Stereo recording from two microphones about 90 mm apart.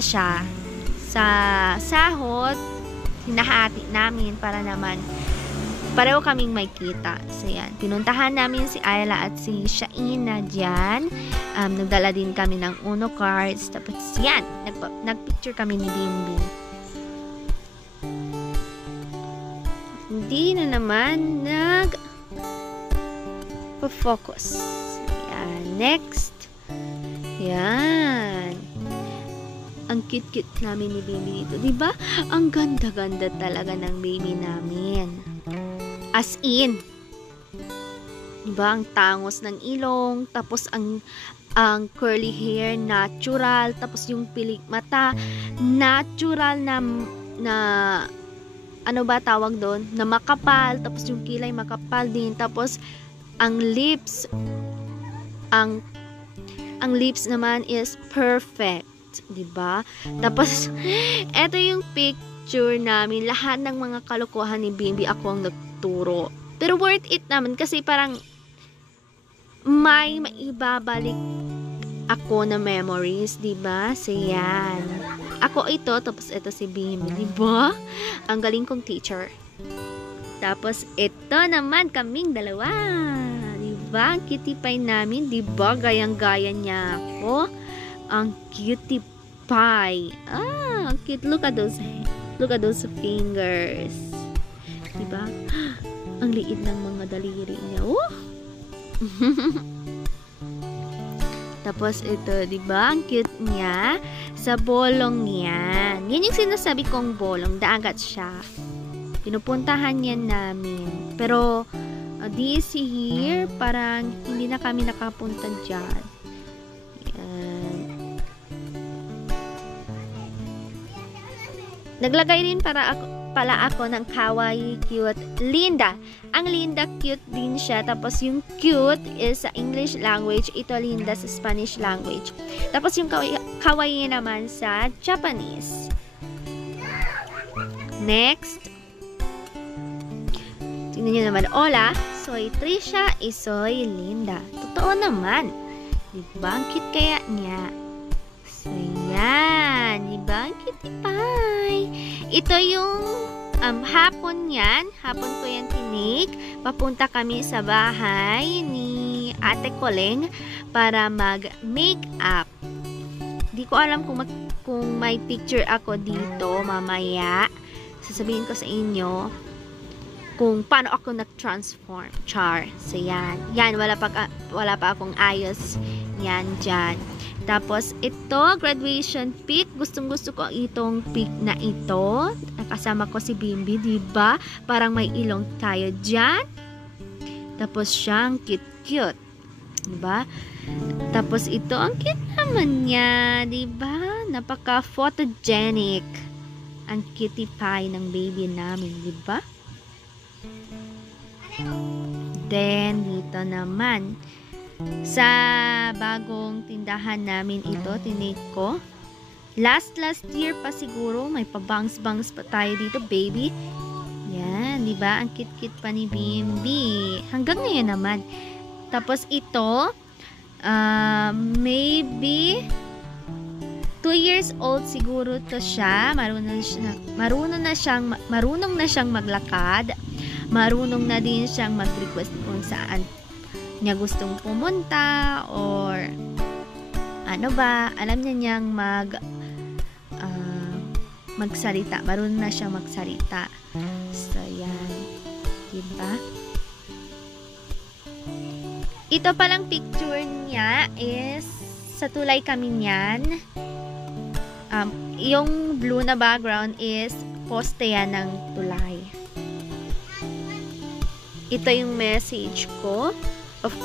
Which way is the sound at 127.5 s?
15° left (ahead or behind).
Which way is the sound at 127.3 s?
Centre (ahead or behind).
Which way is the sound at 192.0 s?
5° right (ahead or behind).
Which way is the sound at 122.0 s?
10° left (ahead or behind).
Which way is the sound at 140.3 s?
Centre (ahead or behind).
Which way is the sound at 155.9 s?
15° right (ahead or behind).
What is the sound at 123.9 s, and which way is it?
Speech, 15° left (ahead or behind).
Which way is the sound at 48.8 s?
10° left (ahead or behind).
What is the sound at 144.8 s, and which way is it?
Speech, 5° right (ahead or behind).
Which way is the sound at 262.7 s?
Centre (ahead or behind).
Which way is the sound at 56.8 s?
10° left (ahead or behind).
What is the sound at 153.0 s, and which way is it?
Speech, centre (ahead or behind).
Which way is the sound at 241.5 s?
5° right (ahead or behind).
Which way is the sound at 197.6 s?
5° left (ahead or behind).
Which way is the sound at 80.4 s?
20° left (ahead or behind).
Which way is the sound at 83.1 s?
35° left (ahead or behind).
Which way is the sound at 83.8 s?
20° left (ahead or behind).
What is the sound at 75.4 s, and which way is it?
A woman's voice, 10° left (ahead or behind).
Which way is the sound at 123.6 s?
Centre (ahead or behind).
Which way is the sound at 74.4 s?
25° left (ahead or behind).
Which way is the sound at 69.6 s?
5° left (ahead or behind).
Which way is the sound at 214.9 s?
Centre (ahead or behind).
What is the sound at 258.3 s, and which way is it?
Speech, 5° left (ahead or behind).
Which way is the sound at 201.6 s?
Centre (ahead or behind).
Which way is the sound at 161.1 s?
5° right (ahead or behind).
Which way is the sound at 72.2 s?
10° left (ahead or behind).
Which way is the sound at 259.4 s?
Centre (ahead or behind).